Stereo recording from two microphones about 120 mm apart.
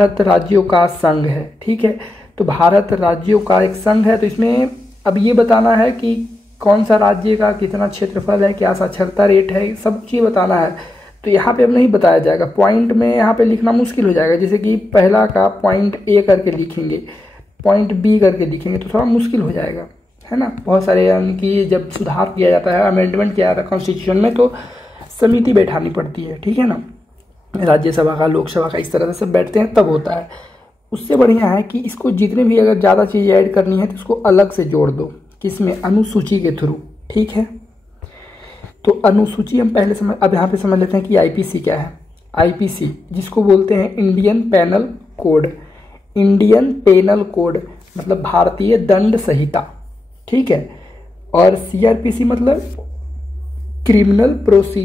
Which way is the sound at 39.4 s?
25° left (ahead or behind).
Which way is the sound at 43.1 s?
15° left (ahead or behind).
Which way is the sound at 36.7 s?
25° left (ahead or behind).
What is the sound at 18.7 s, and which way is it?
Speech, 30° left (ahead or behind).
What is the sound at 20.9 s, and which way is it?
Speech, 20° left (ahead or behind).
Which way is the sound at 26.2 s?
45° right (ahead or behind).